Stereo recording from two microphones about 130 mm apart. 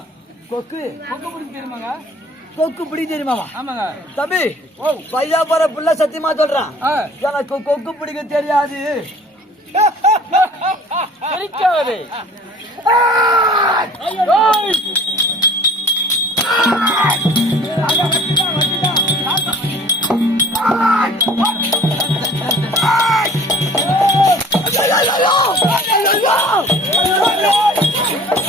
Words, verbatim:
கொக்கு கொக்கு பிடி தெரியுமாங்க? கொக்கு பிடி தெரியுமாமா? ஆமாங்க தம்பி. ஓ பையா போற புள்ள சத்தியமா சொல்றான், எனக்கு கொக்கு பிடிக்க தெரியாது. சிரிக்காதே. ஐயோ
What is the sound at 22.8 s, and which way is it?
Music, centre (ahead or behind).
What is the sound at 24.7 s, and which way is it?
Music, 25° left (ahead or behind).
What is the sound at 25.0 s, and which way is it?
Music, 35° left (ahead or behind).